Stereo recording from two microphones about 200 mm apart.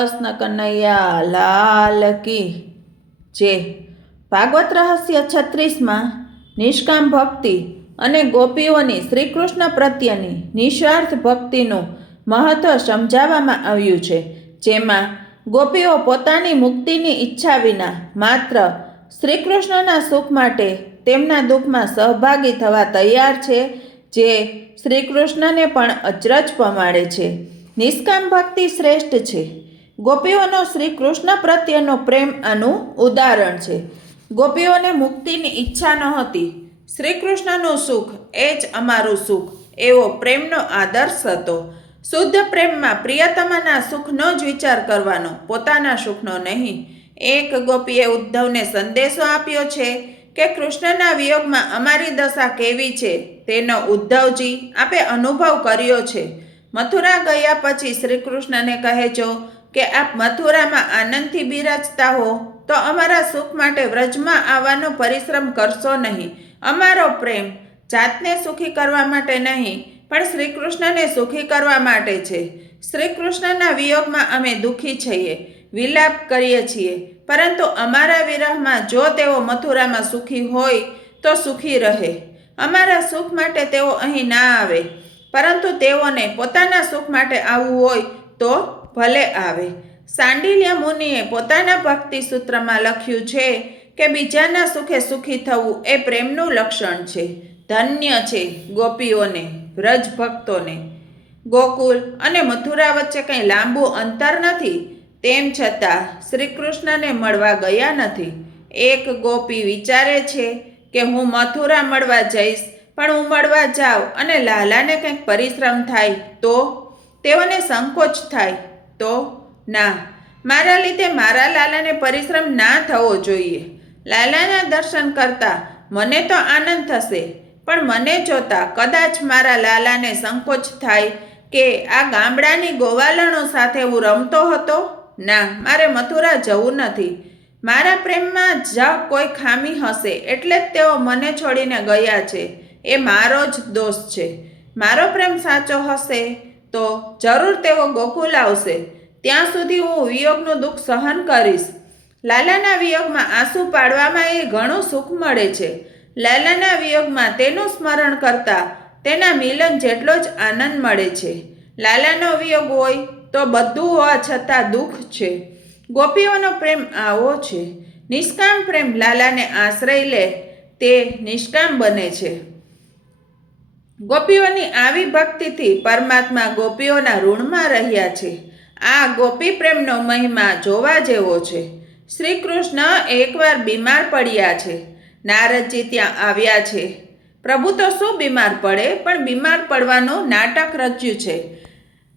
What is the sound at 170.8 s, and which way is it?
Speech, 5° left (ahead or behind).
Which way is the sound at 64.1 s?
Centre (ahead or behind).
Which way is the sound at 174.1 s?
5° left (ahead or behind).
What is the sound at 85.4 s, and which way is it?
A woman's voice, 5° left (ahead or behind).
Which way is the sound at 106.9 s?
5° left (ahead or behind).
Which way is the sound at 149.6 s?
5° left (ahead or behind).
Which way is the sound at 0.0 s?
25° right (ahead or behind).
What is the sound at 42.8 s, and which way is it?
A woman's voice, centre (ahead or behind).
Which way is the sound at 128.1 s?
5° left (ahead or behind).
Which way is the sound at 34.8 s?
10° right (ahead or behind).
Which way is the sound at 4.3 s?
20° right (ahead or behind).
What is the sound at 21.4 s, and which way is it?
Speech, 20° right (ahead or behind).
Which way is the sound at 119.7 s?
5° left (ahead or behind).